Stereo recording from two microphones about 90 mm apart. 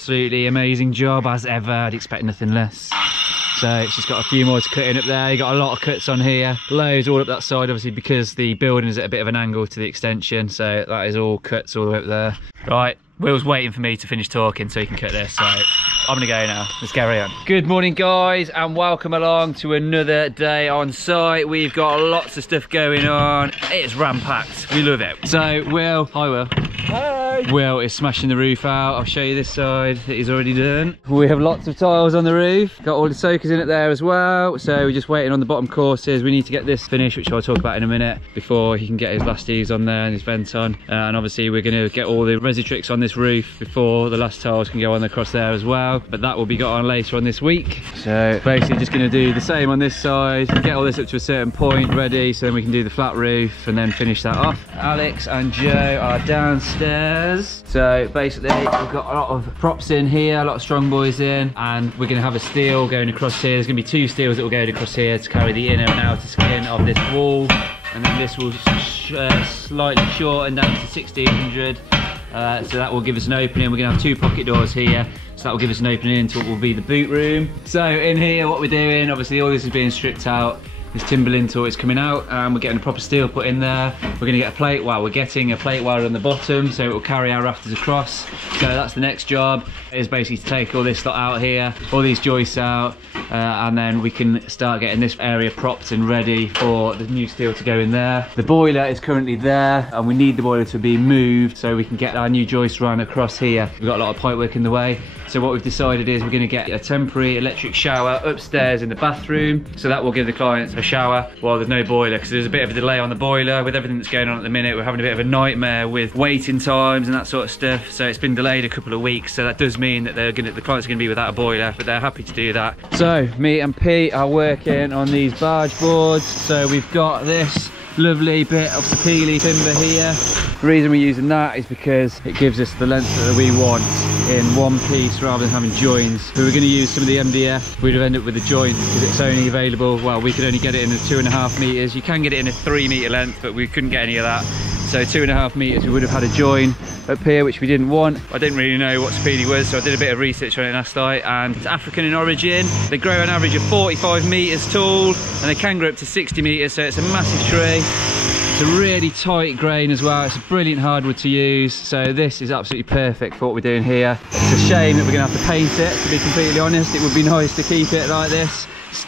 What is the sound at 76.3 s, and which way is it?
Speech, 25° right (ahead or behind).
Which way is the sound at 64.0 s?
20° right (ahead or behind).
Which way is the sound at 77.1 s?
15° right (ahead or behind).